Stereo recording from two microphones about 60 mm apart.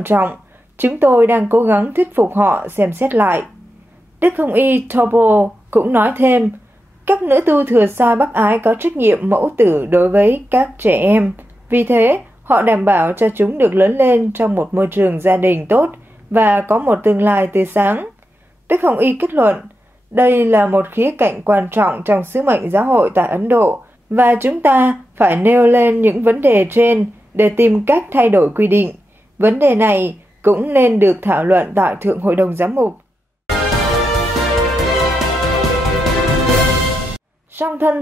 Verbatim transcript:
trọng. Chúng tôi đang cố gắng thuyết phục họ xem xét lại. Đức Hồng Y Tobo cũng nói thêm, các nữ tu thừa sai Bắc Ái có trách nhiệm mẫu tử đối với các trẻ em. Vì thế, họ đảm bảo cho chúng được lớn lên trong một môi trường gia đình tốt và có một tương lai tươi sáng. Đức Hồng Y kết luận, đây là một khía cạnh quan trọng trong sứ mệnh giáo hội tại Ấn Độ và chúng ta phải nêu lên những vấn đề trên để tìm cách thay đổi quy định. Vấn đề này cũng nên được thảo luận tại Thượng Hội đồng Giám mục. Song thân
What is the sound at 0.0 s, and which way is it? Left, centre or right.
A woman's voice, right.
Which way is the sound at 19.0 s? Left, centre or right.
Right.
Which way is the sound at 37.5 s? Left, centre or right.
Right.